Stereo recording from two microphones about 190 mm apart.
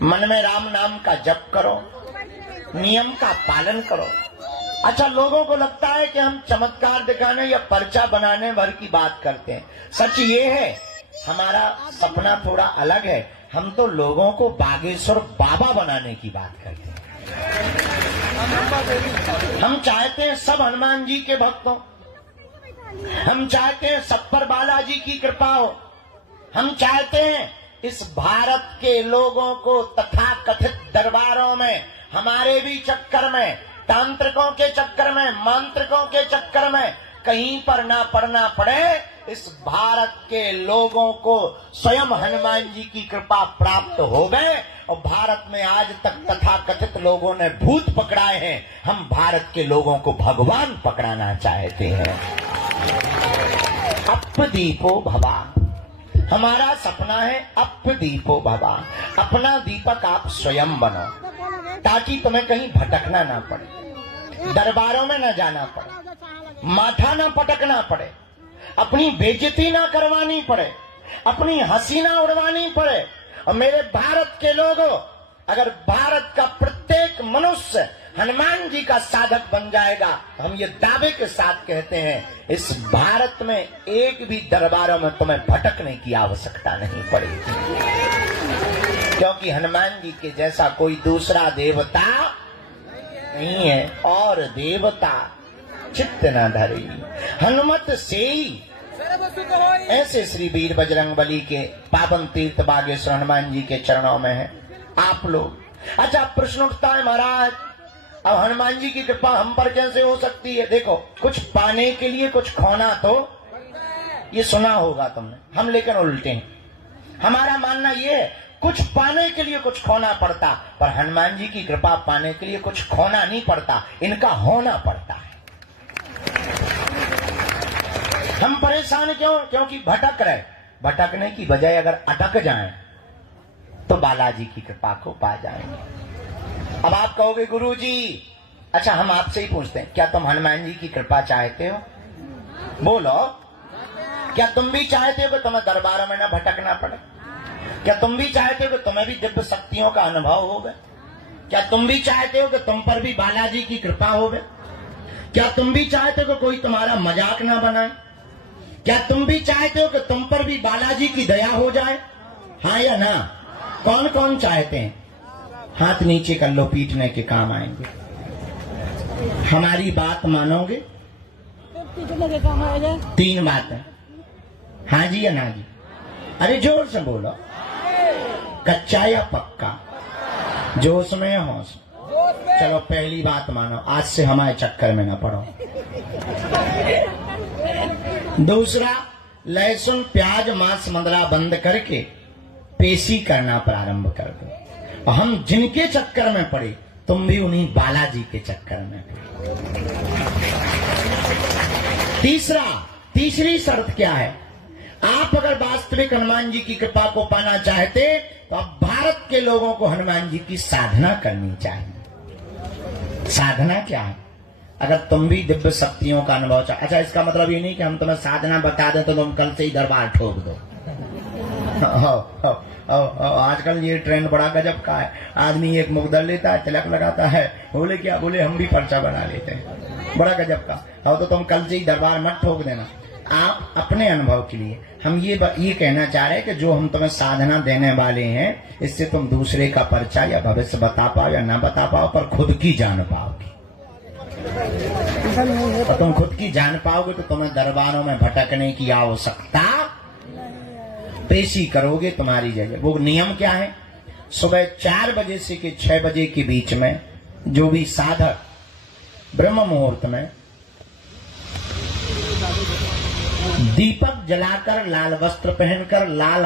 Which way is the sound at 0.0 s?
50° left (ahead or behind).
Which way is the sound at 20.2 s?
50° left (ahead or behind).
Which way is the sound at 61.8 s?
55° left (ahead or behind).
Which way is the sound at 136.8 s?
40° left (ahead or behind).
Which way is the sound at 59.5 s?
60° left (ahead or behind).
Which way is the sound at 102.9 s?
55° left (ahead or behind).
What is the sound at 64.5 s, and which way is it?
A man's voice, 40° left (ahead or behind).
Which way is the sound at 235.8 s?
50° left (ahead or behind).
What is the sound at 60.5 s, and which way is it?
Speech, 40° left (ahead or behind).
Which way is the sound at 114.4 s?
45° left (ahead or behind).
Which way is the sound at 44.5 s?
45° left (ahead or behind).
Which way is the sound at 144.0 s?
55° left (ahead or behind).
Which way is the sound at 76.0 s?
40° left (ahead or behind).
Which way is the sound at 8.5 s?
35° left (ahead or behind).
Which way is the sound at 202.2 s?
50° left (ahead or behind).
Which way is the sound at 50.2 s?
35° left (ahead or behind).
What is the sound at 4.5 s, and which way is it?
Speech, 35° left (ahead or behind).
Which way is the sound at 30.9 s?
40° left (ahead or behind).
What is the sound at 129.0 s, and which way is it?
Speech, 40° left (ahead or behind).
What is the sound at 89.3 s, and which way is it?
Speech, 35° left (ahead or behind).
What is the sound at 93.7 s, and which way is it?
A man's voice, 40° left (ahead or behind).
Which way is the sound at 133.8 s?
35° left (ahead or behind).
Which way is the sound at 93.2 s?
60° left (ahead or behind).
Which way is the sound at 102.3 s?
40° left (ahead or behind).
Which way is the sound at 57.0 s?
40° left (ahead or behind).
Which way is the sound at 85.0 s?
35° left (ahead or behind).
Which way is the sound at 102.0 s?
60° left (ahead or behind).